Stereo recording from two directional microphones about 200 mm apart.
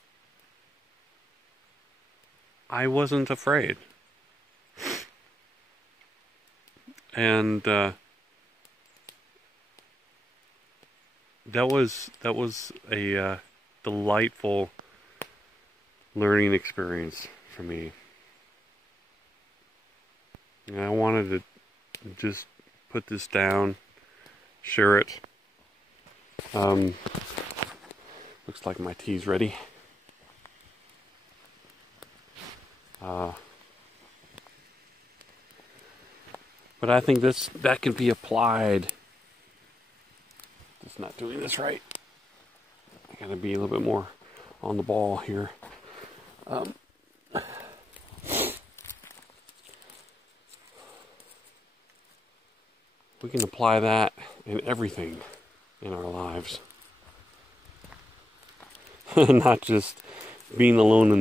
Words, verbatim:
I wasn't afraid. And uh, that was that was a uh, delightful learning experience for me. And I wanted to just put this down, share it. Um, looks like my tea's ready. Uh, but I think this that can be applied. It's not doing this right. I gotta be a little bit more on the ball here. Um, we can apply that in everything in our lives. Not just being alone in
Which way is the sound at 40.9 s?
30° right (ahead or behind).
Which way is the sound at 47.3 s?
15° right (ahead or behind).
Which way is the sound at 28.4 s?
5° right (ahead or behind).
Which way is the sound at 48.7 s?
10° left (ahead or behind).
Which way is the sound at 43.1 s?
5° right (ahead or behind).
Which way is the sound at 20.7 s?
5° left (ahead or behind).